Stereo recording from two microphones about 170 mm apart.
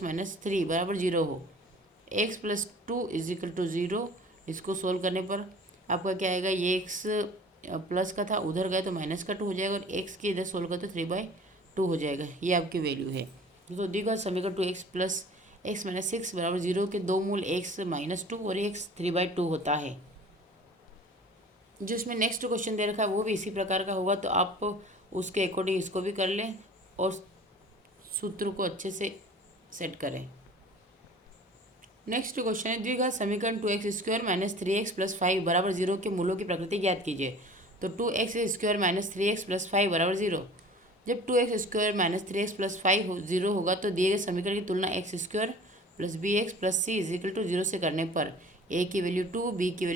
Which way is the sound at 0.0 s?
50° right (ahead or behind).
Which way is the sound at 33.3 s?
45° right (ahead or behind).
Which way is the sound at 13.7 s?
45° right (ahead or behind).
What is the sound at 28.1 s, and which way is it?
Speech, 55° right (ahead or behind).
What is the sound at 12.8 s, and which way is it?
Speech, 75° right (ahead or behind).